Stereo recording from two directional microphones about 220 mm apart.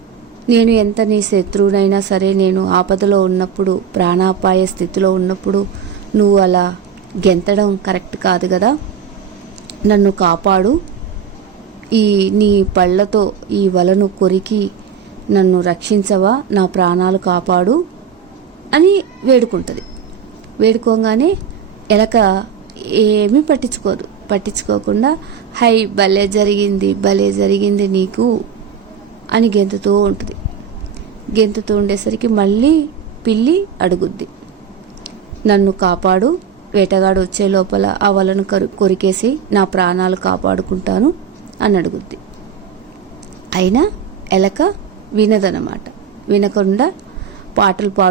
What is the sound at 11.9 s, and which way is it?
A woman's voice, 50° right (ahead or behind).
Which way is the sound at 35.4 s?
50° right (ahead or behind).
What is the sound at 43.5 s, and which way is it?
A woman's voice, 50° right (ahead or behind).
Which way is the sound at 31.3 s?
50° right (ahead or behind).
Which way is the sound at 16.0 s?
50° right (ahead or behind).